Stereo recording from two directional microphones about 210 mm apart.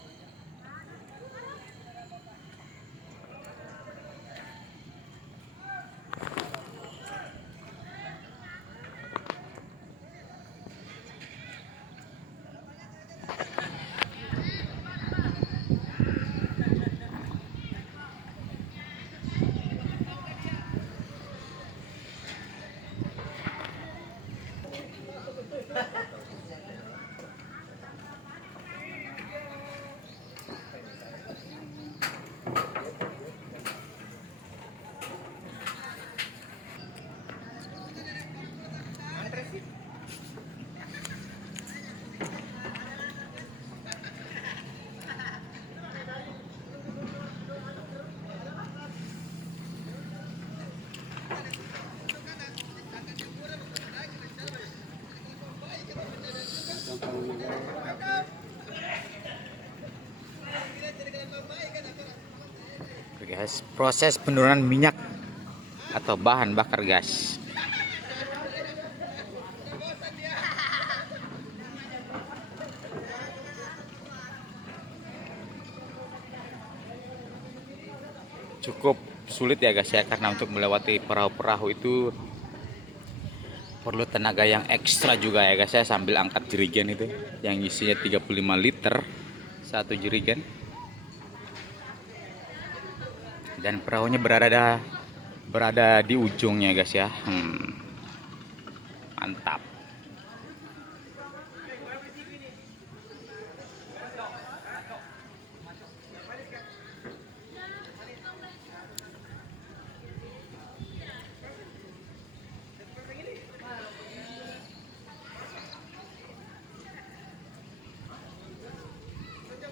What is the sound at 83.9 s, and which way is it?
Speech, 20° right (ahead or behind).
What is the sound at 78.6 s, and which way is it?
Speech, 20° right (ahead or behind).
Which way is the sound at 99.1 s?
15° right (ahead or behind).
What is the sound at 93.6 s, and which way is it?
A man's voice, 15° right (ahead or behind).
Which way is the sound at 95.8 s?
20° right (ahead or behind).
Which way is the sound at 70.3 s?
75° right (ahead or behind).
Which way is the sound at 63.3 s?
15° right (ahead or behind).